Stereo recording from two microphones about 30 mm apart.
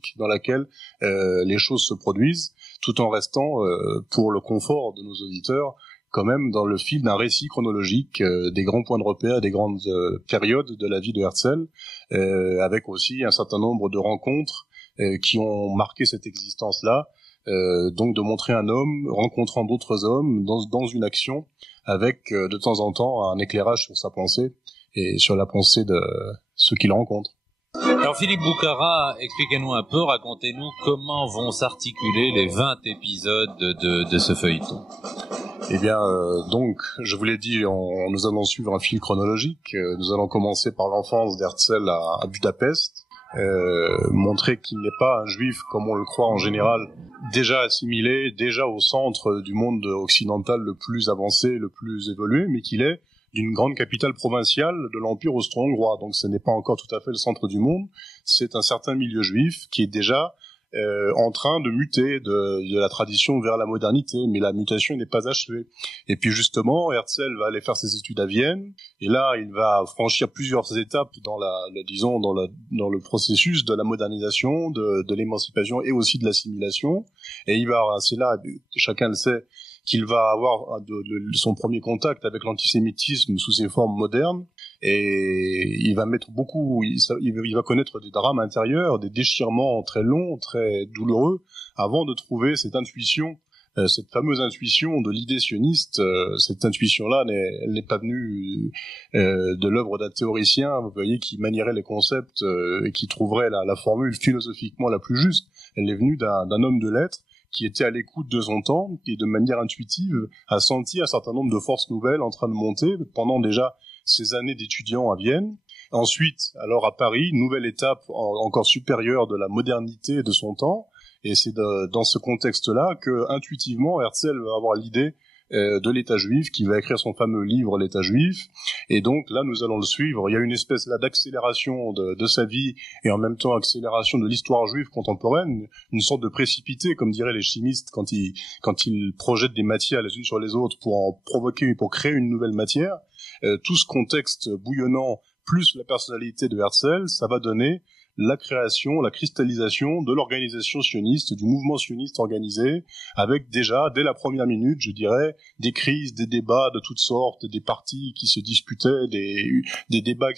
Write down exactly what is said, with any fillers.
dans laquelle euh, les choses se produisent, tout en restant, euh, pour le confort de nos auditeurs, quand même dans le fil d'un récit chronologique euh, des grands points de repère, des grandes euh, périodes de la vie de Herzl, euh, avec aussi un certain nombre de rencontres euh, qui ont marqué cette existence-là, euh, donc de montrer un homme rencontrant d'autres hommes dans, dans une action, avec euh, de temps en temps un éclairage sur sa pensée et sur la pensée de ceux qu'il rencontre. Alors Philippe Boukhara, expliquez-nous un peu, racontez-nous comment vont s'articuler les vingt épisodes de, de, de ce feuilleton. Eh bien, euh, donc, je vous l'ai dit, on, nous allons suivre un fil chronologique. Euh, nous allons commencer par l'enfance d'Herzl à, à Budapest, euh, montrer qu'il n'est pas un juif comme on le croit en général, déjà assimilé, déjà au centre du monde occidental le plus avancé, le plus évolué, mais qu'il est d'une grande capitale provinciale de l'Empire austro-hongrois. Donc ce n'est pas encore tout à fait le centre du monde, c'est un certain milieu juif qui est déjà euh, en train de muter de, de la tradition vers la modernité, mais la mutation n'est pas achevée. Et puis justement, Herzl va aller faire ses études à Vienne, et là il va franchir plusieurs étapes dans la, la disons dans, la, dans le processus de la modernisation, de, de l'émancipation et aussi de l'assimilation. Et il va, c'est là, chacun le sait, qu'il va avoir de, de, de son premier contact avec l'antisémitisme sous ses formes modernes, et il va mettre beaucoup, il, il va connaître des drames intérieurs, des déchirements très longs, très douloureux, avant de trouver cette intuition, euh, cette fameuse intuition de l'idée sioniste. Euh, cette intuition-là, n'est, elle n'est pas venue euh, de l'œuvre d'un théoricien, vous voyez, qui manierait les concepts euh, et qui trouverait la, la formule philosophiquement la plus juste. Elle est venue d'un, d'un homme de lettres qui était à l'écoute de son temps, et de manière intuitive a senti un certain nombre de forces nouvelles en train de monter pendant déjà ses années d'étudiant à Vienne. Ensuite, alors à Paris, nouvelle étape en, encore supérieure de la modernité de son temps, et c'est de, dans ce contexte-là que intuitivement Herzl va avoir l'idée euh, de l'État juif, qui va écrire son fameux livre l'État juif, et donc là nous allons le suivre. Il y a une espèce là d'accélération de, de sa vie, et en même temps accélération de l'histoire juive contemporaine, une sorte de précipité, comme diraient les chimistes quand ils quand ils projettent des matières les unes sur les autres pour en provoquer, pour créer une nouvelle matière. Euh, tout ce contexte bouillonnant plus la personnalité de Herzl, ça va donner la création, la cristallisation de l'organisation sioniste, du mouvement sioniste organisé, avec déjà, dès la première minute, je dirais, des crises, des débats de toutes sortes, des partis qui se disputaient, des, des débats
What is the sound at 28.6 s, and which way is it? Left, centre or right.
Speech, centre.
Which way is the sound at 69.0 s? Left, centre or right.
Centre.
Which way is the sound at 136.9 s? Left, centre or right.
Centre.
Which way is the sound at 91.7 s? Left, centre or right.
Centre.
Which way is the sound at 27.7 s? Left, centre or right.
Centre.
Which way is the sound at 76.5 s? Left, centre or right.
Centre.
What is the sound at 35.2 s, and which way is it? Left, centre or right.
Music, centre.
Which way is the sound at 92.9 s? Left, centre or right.
Centre.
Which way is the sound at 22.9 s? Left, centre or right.
Right.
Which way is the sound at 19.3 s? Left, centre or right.
Centre.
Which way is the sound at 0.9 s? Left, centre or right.
Right.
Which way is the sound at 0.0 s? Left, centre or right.
Centre.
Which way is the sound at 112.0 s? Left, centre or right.
Centre.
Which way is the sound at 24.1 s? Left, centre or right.
Centre.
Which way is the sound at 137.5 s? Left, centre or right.
Centre.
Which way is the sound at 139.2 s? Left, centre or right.
Centre.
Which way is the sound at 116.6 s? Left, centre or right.
Right.